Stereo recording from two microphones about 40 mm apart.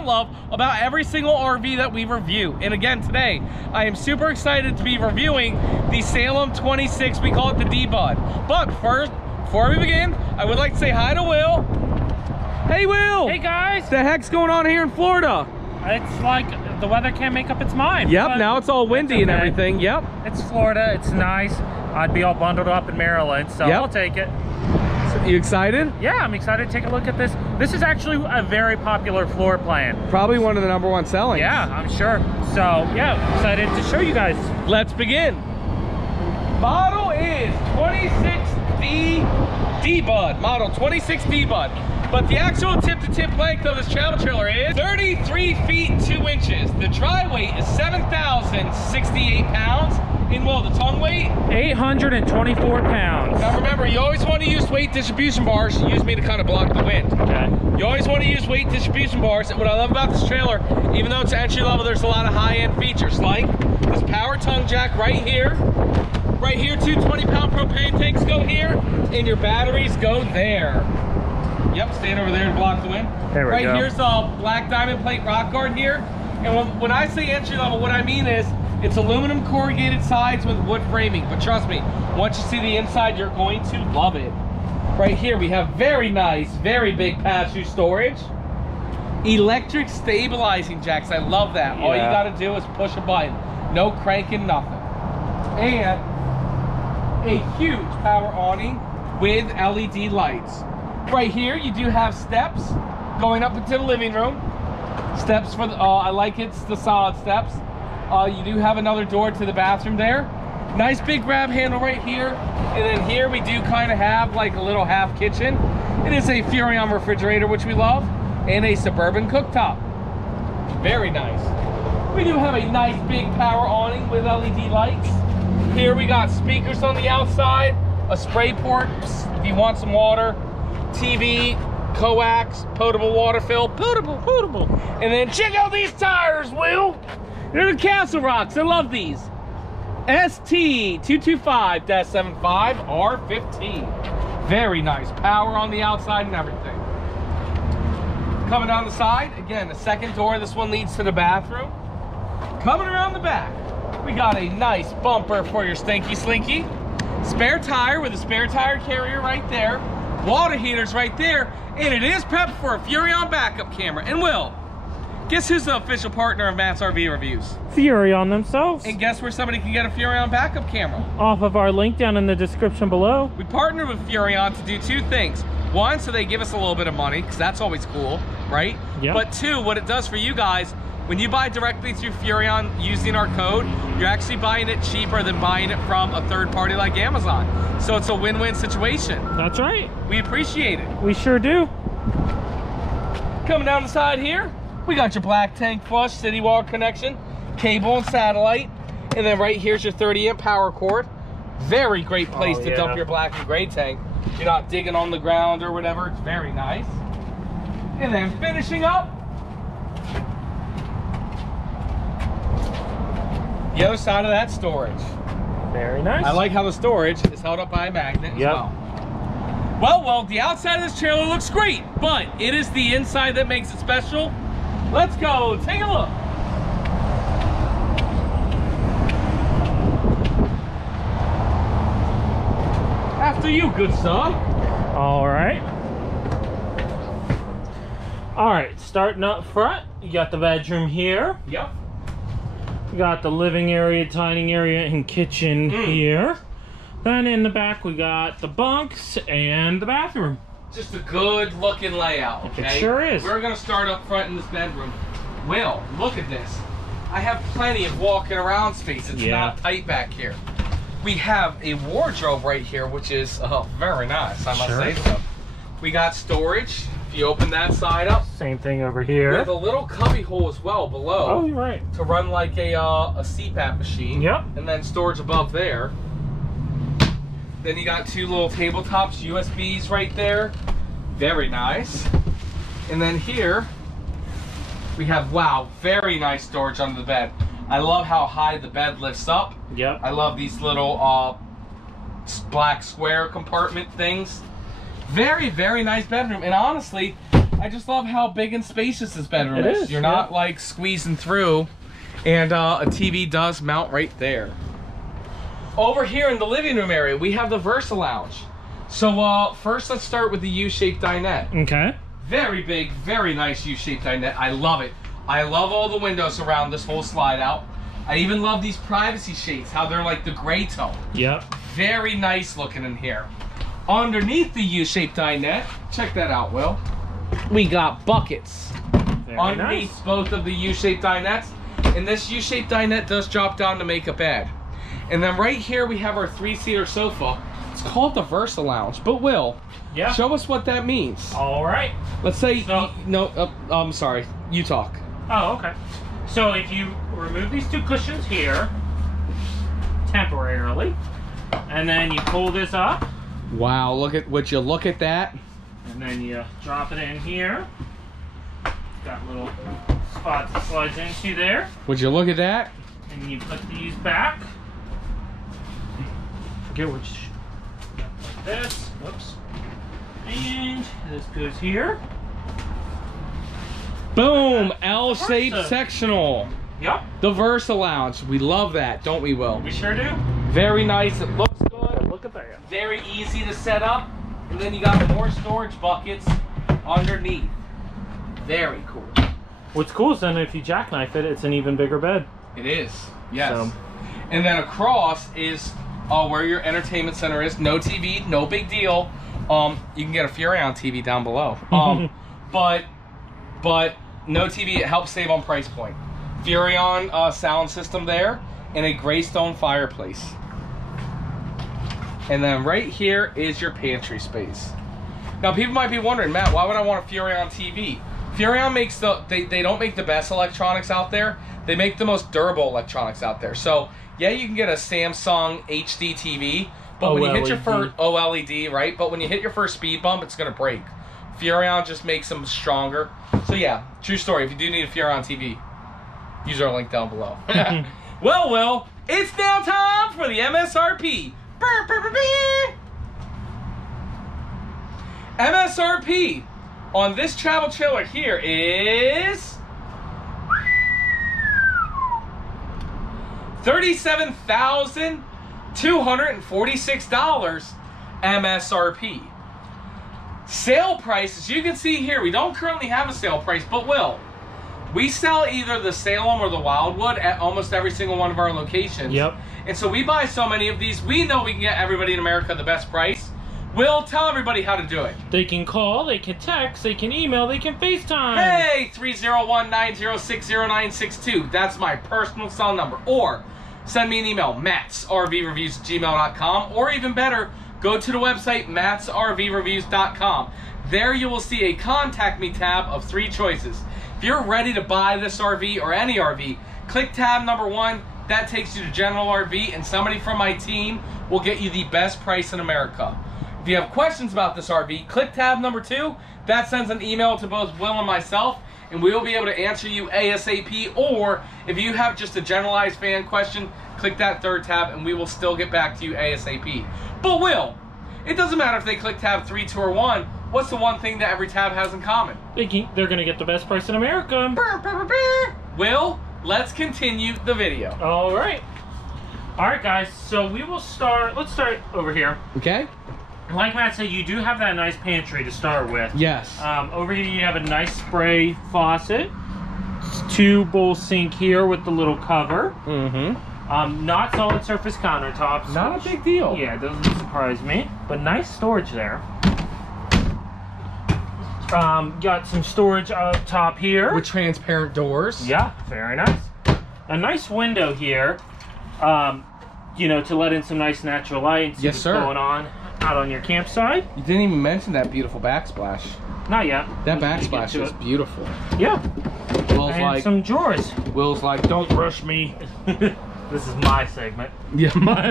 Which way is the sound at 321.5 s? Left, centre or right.
Centre.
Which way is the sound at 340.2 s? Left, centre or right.
Left.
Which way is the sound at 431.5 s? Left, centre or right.
Left.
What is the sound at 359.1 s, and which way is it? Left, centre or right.
Speech, centre.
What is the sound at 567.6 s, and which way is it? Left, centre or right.
Speech, left.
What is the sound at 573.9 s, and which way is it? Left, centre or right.
Speech, left.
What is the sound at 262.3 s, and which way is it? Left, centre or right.
Speech, left.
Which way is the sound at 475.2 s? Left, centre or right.
Left.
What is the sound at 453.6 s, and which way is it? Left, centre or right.
A woman's voice, centre.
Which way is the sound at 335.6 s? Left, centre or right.
Centre.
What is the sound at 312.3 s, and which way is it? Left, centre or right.
Speech, centre.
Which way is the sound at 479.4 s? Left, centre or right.
Centre.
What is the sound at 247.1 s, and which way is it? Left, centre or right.
Speech, left.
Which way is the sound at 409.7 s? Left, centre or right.
Centre.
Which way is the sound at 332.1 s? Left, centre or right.
Centre.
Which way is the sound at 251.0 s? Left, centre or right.
Centre.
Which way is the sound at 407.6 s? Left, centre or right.
Centre.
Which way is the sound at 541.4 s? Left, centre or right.
Centre.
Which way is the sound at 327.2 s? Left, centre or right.
Centre.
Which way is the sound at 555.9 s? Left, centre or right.
Left.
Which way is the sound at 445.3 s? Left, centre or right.
Centre.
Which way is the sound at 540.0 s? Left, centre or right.
Centre.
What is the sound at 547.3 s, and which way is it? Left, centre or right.
Speech, left.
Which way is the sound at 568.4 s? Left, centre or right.
Centre.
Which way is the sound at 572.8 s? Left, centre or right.
Centre.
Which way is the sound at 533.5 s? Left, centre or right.
Left.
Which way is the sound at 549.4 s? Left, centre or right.
Centre.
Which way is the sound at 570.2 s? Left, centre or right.
Centre.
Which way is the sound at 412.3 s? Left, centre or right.
Left.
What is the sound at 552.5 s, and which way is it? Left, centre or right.
Speech, left.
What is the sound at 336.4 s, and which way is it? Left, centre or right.
Speech, left.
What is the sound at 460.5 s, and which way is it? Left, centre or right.
Speech, centre.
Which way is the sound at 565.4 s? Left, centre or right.
Left.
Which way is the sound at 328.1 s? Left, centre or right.
Centre.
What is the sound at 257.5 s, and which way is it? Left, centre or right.
Speech, centre.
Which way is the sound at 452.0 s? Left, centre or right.
Left.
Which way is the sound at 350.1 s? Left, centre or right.
Centre.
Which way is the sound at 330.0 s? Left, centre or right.
Centre.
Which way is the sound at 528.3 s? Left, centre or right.
Centre.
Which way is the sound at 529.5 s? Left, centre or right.
Centre.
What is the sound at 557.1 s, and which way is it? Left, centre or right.
Speech, left.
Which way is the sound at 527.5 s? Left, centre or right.
Centre.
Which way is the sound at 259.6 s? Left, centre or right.
Left.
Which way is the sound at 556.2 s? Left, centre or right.
Centre.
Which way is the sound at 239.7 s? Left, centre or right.
Centre.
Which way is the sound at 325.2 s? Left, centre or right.
Centre.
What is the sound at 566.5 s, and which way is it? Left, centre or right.
Speech, left.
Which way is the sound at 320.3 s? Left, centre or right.
Centre.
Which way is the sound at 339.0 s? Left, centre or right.
Left.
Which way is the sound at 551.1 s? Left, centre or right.
Centre.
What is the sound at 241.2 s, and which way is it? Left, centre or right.
Speech, centre.